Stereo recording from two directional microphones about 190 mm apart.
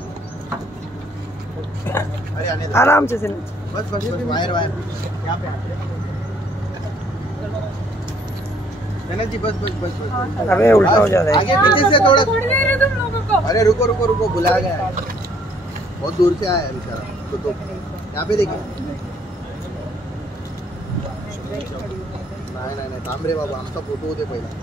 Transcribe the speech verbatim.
आराम से बस बस बस वायर वायर यहाँ पे जी बस बस बस अबे उल्टा हो जा रहा है आगे पीछे से थोड़ा तुम लोगों को अरे रुको रुको रुको बुला गया है बहुत दूर से आया है बेचारा तो तो यहाँ पे देखिए नहीं नहीं नहीं थांब रे बाबा आमचा फोटो होते पहिला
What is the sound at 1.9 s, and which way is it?
Speech, 10° left (ahead or behind).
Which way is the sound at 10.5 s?
10° left (ahead or behind).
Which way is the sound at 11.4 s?
25° left (ahead or behind).